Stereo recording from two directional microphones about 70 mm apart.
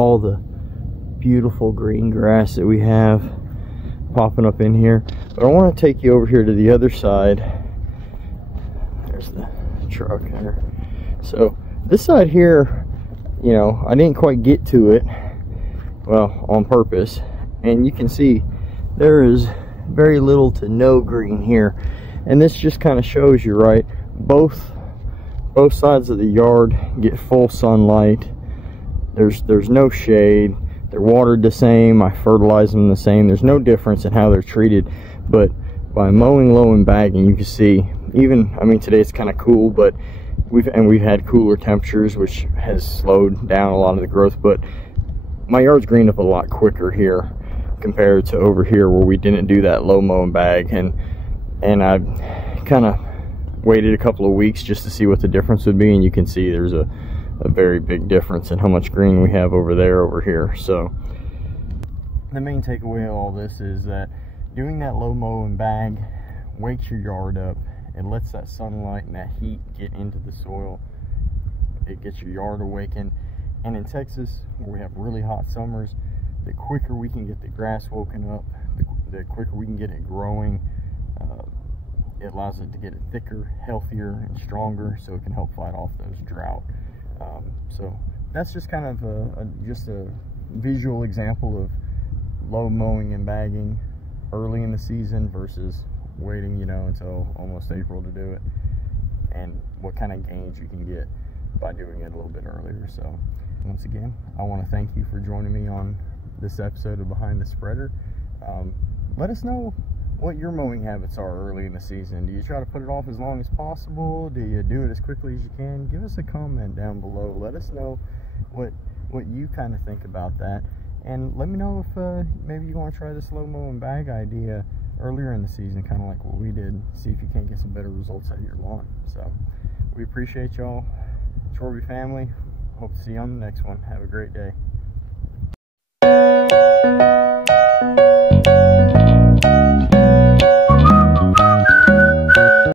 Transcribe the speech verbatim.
all the beautiful green grass that we have popping up in here. But I want to take you over here to the other side. There's the truck there. So this side here, you know, I didn't quite get to it, well, on purpose. And you can see there is very little to no green here. And this just kind of shows you, right, both both sides of the yard get full sunlight. There's there's no shade. They're watered the same. I fertilize them the same. There's no difference in how they're treated. But by mowing low and bagging, you can see, even, I mean, today it's kind of cool, but we've and we've had cooler temperatures, which has slowed down a lot of the growth. But my yard's greened up a lot quicker here compared to over here where we didn't do that low mow and bag. And and I kind of waited a couple of weeks just to see what the difference would be, and you can see there's a, a very big difference in how much green we have over there over here. So the main takeaway of all this is that doing that low mow and bag wakes your yard up. It lets that sunlight and that heat get into the soil. It gets your yard awakened. And in Texas, where we have really hot summers, the quicker we can get the grass woken up, the, the quicker we can get it growing. Uh, it allows it to get it thicker, healthier, and stronger, so it can help fight off those drought. Um, so that's just kind of a, a, just a visual example of low mowing and bagging early in the season versus waiting, you know, until almost April to do it, and what kind of gains you can get by doing it a little bit earlier. So once again, I want to thank you for joining me on this episode of Behind the Spreader. Um, let us know what your mowing habits are early in the season. Do you try to put it off as long as possible? Do you do it as quickly as you can? Give us a comment down below. Let us know what what you kind of think about that, and let me know if uh, maybe you want to try this low mow and bag idea earlier in the season, kind of like what we did. See if you can't get some better results out of your lawn. So we appreciate y'all. Torby family, hope to see you on the next one. Have a great day.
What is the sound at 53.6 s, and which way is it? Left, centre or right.
Speech, centre.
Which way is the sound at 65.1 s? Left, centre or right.
Left.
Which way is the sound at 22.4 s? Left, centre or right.
Left.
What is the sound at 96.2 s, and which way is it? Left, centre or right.
Speech, left.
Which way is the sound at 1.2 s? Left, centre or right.
Centre.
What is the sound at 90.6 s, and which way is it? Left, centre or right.
Speech, left.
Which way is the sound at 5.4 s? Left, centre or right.
Centre.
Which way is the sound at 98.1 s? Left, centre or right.
Left.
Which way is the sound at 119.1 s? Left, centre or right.
Left.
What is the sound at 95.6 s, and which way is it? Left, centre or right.
Speech, left.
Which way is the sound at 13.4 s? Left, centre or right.
Centre.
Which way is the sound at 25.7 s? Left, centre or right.
Right.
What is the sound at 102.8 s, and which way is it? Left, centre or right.
Speech, left.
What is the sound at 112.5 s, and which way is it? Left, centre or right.
Speech, left.